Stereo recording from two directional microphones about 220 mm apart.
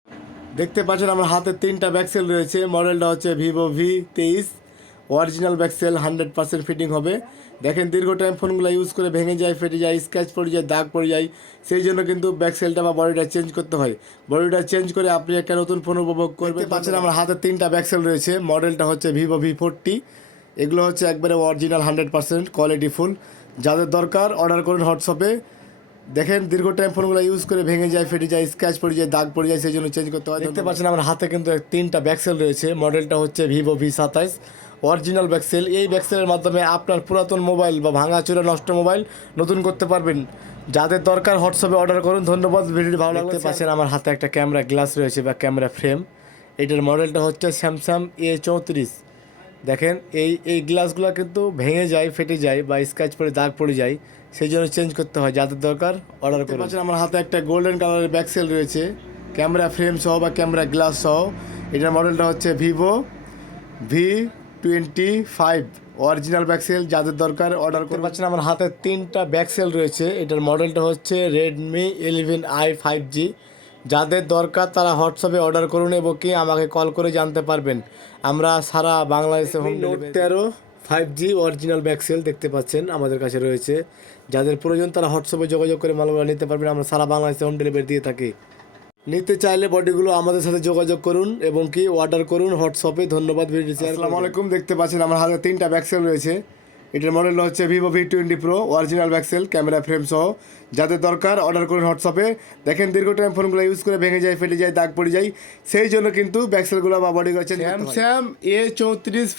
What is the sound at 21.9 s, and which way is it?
Speech, 35° left (ahead or behind).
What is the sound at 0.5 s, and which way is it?
Speech, 25° left (ahead or behind).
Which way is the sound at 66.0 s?
35° left (ahead or behind).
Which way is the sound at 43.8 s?
35° left (ahead or behind).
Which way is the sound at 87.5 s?
35° left (ahead or behind).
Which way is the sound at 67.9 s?
20° left (ahead or behind).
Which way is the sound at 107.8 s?
50° left (ahead or behind).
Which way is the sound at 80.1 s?
40° left (ahead or behind).